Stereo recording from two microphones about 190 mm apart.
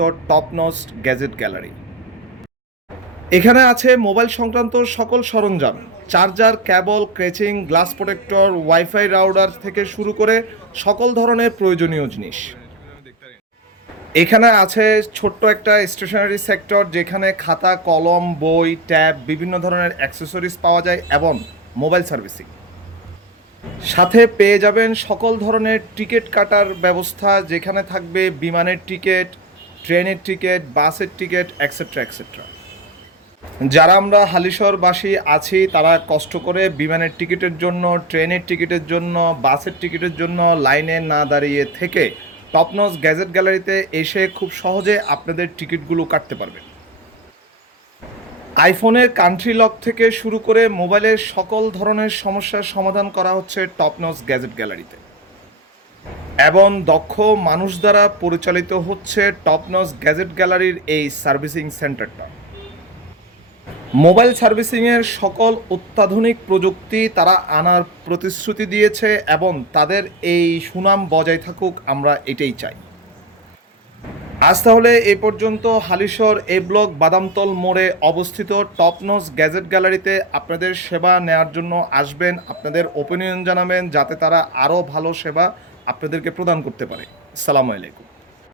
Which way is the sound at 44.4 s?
65° right (ahead or behind).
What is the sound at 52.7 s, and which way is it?
Speech, 40° right (ahead or behind).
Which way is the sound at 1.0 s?
70° right (ahead or behind).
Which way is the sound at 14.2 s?
55° right (ahead or behind).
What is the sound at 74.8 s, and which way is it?
Speech, 60° right (ahead or behind).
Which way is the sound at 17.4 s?
40° right (ahead or behind).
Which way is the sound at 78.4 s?
65° right (ahead or behind).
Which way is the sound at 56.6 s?
40° right (ahead or behind).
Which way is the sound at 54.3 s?
65° right (ahead or behind).